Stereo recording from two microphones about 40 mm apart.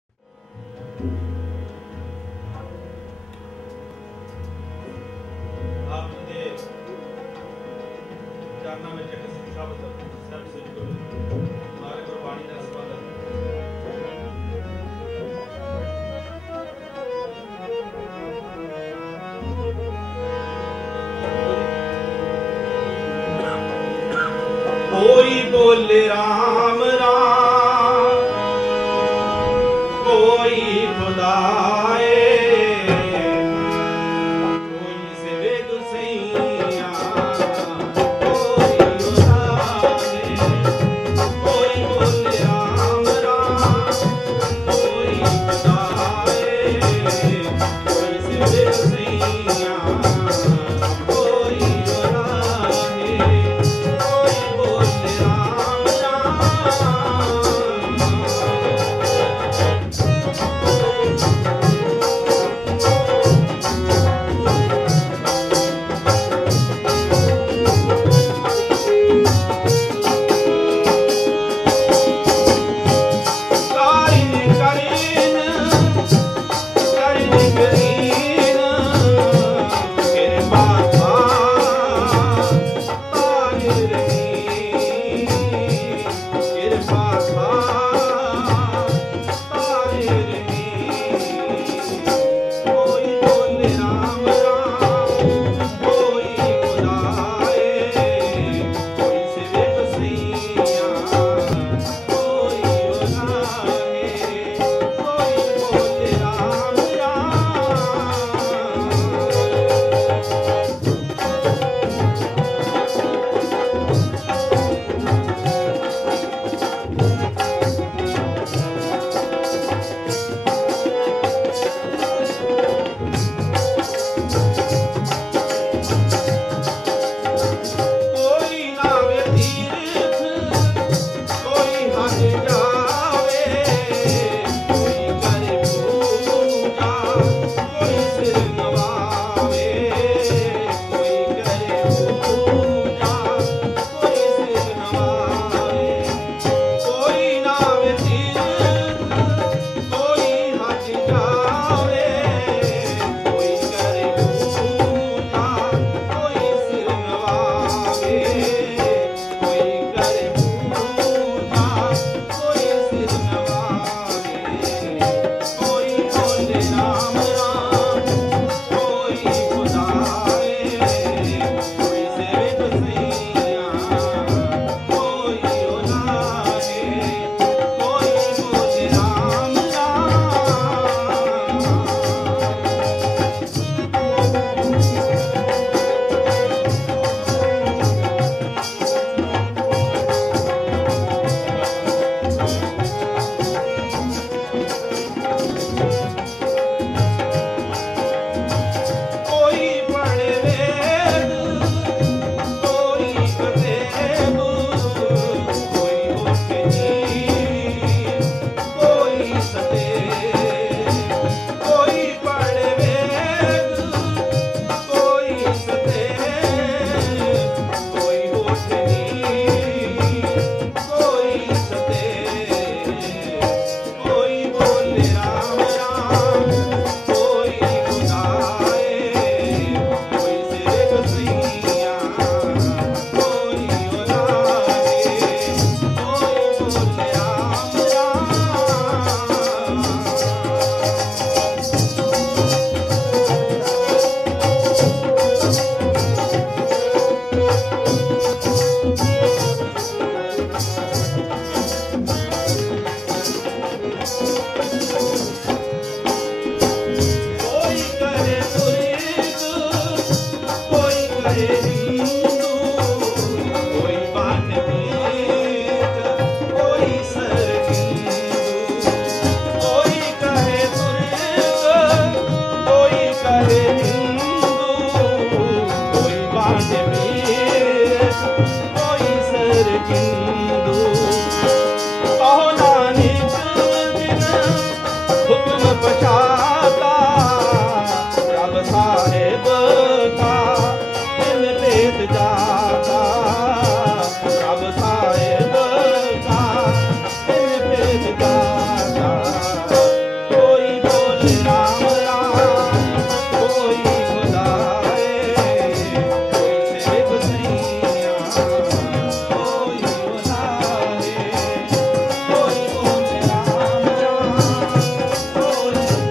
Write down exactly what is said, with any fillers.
कोई बोले राम राम, कोई खुदाए, कोई से वेद सैया, कोई उदारे। कोई बोले राम राम, कोई खुदाए, कोई से वेद सैया, कोई उदारे। कोई बोले राम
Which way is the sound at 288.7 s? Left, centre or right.
Centre.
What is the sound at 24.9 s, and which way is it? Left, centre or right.
Music, centre.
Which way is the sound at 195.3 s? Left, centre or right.
Centre.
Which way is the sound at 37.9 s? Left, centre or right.
Centre.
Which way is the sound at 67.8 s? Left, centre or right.
Centre.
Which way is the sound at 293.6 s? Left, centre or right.
Centre.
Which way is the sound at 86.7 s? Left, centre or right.
Centre.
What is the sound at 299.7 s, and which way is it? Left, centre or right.
Tabla, centre.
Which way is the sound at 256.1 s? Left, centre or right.
Centre.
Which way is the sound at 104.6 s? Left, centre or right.
Centre.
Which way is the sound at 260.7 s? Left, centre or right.
Centre.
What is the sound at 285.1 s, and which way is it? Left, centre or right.
Music, centre.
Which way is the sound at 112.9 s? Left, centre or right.
Centre.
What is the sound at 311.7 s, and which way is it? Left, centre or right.
Music, centre.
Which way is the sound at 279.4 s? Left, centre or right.
Centre.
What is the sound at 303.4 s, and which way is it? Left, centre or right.
Music, centre.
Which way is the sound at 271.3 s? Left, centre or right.
Centre.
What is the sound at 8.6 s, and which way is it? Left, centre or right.
Music, centre.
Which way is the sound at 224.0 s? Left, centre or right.
Centre.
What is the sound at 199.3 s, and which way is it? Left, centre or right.
Music, centre.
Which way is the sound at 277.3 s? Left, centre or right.
Centre.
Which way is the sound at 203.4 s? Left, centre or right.
Centre.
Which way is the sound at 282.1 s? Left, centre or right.
Centre.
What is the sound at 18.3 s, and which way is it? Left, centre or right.
Music, centre.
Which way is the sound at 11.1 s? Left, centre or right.
Centre.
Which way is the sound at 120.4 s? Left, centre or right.
Centre.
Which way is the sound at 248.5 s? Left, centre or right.
Centre.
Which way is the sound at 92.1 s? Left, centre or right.
Centre.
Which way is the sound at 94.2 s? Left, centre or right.
Centre.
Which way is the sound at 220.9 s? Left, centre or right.
Centre.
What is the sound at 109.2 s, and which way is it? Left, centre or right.
Music, centre.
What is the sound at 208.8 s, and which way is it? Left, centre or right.
Music, centre.